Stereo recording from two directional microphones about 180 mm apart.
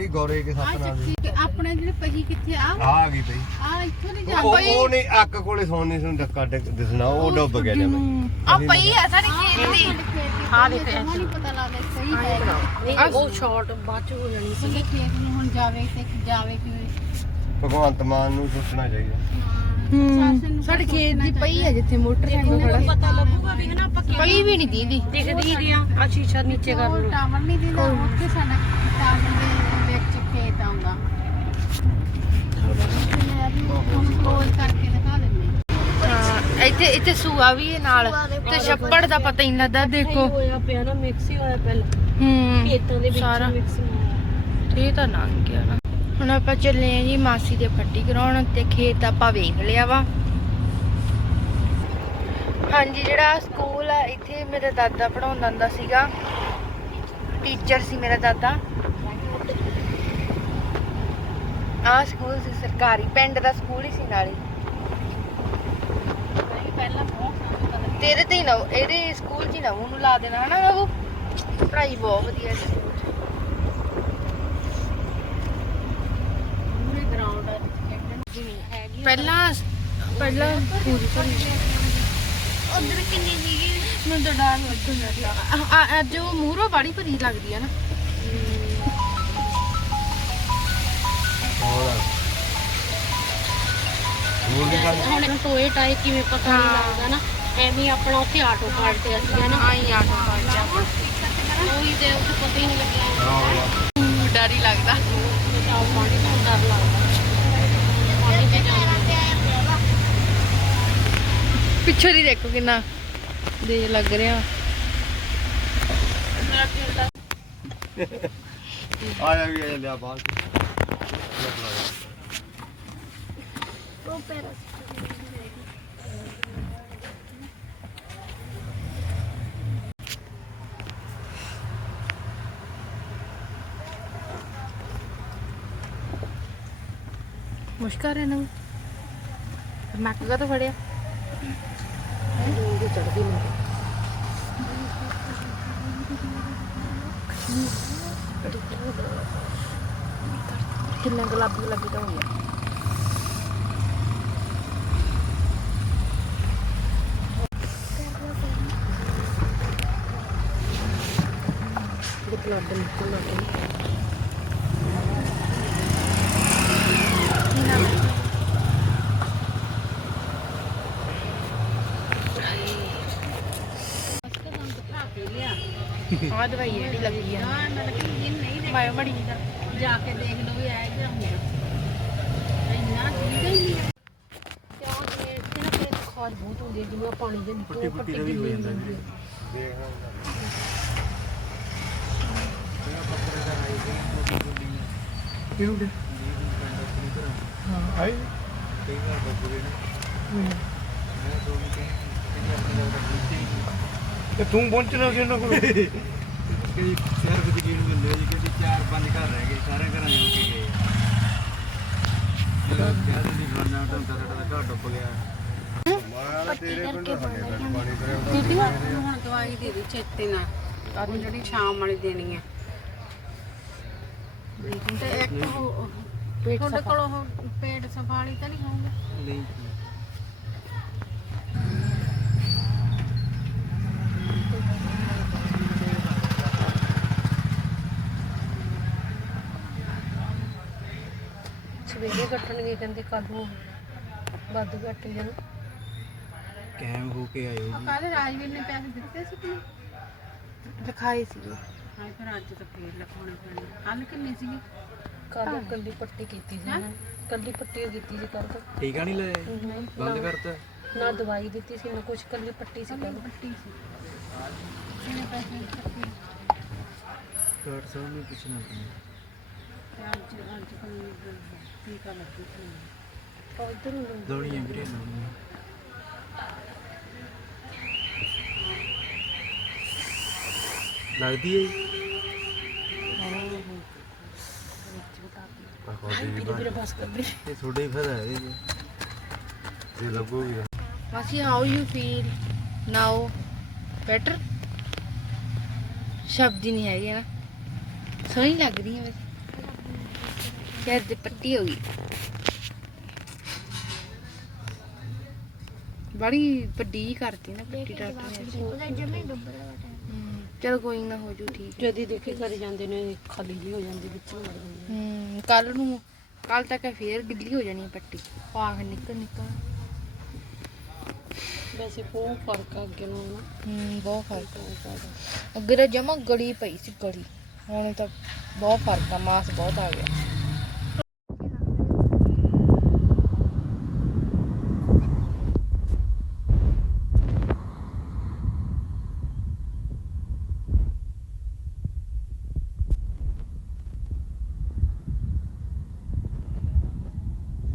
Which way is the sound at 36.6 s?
5° right (ahead or behind).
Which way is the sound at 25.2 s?
65° right (ahead or behind).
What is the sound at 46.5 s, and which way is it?
Speech, 5° left (ahead or behind).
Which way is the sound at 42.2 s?
10° right (ahead or behind).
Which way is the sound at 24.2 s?
35° left (ahead or behind).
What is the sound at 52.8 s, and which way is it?
Speech, 5° right (ahead or behind).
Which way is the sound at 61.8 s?
Centre (ahead or behind).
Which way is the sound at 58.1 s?
5° right (ahead or behind).